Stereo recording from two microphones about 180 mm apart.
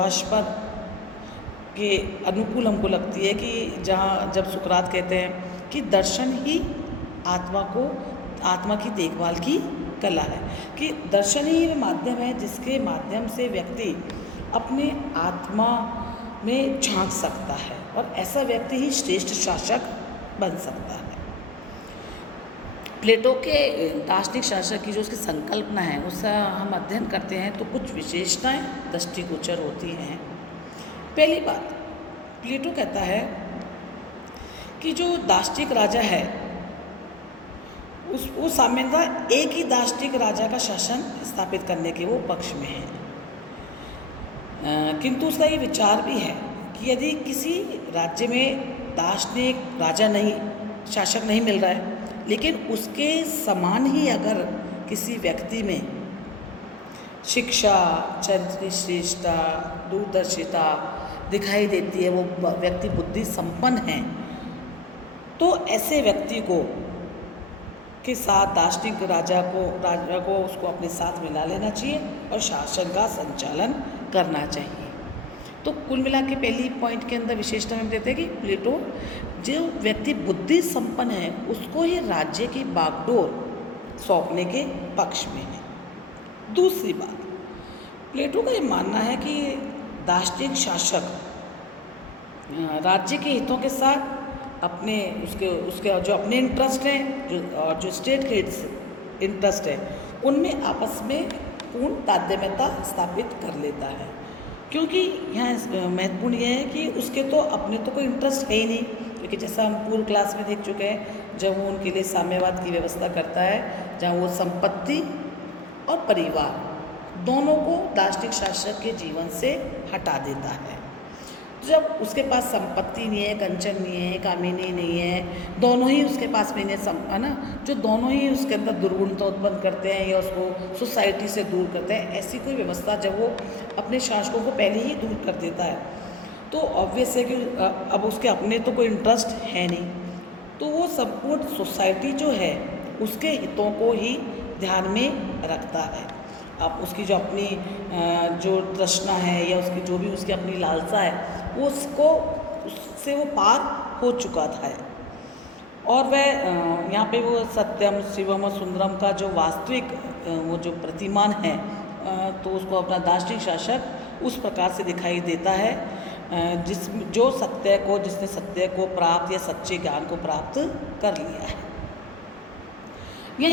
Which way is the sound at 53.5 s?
55° left (ahead or behind).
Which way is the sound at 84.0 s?
50° left (ahead or behind).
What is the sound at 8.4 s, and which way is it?
A woman's voice, 60° left (ahead or behind).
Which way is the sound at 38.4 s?
55° left (ahead or behind).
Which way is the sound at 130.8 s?
50° left (ahead or behind).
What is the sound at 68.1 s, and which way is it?
A woman's voice, 55° left (ahead or behind).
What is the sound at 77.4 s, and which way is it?
A woman's voice, 45° left (ahead or behind).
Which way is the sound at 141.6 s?
50° left (ahead or behind).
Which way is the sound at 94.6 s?
50° left (ahead or behind).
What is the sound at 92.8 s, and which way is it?
A man's voice, 50° left (ahead or behind).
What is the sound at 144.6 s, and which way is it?
A man's voice, 55° left (ahead or behind).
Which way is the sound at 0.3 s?
50° left (ahead or behind).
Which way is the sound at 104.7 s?
50° left (ahead or behind).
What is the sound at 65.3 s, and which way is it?
A woman's voice, 60° left (ahead or behind).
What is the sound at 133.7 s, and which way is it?
A man's voice, 50° left (ahead or behind).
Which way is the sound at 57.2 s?
60° left (ahead or behind).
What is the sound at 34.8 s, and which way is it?
A woman's voice, 55° left (ahead or behind).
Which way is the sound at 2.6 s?
55° left (ahead or behind).